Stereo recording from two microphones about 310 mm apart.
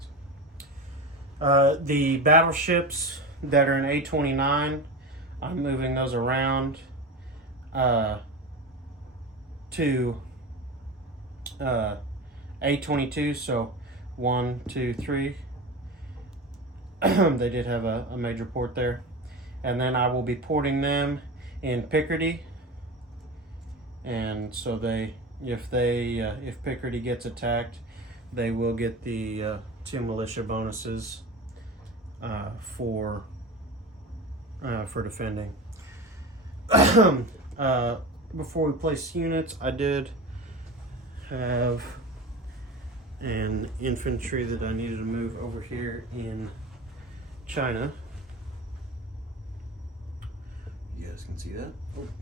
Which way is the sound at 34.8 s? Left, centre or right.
Right.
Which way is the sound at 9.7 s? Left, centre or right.
Right.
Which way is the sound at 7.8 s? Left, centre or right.
Right.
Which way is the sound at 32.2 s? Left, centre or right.
Right.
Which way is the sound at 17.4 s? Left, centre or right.
Right.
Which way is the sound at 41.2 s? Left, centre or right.
Right.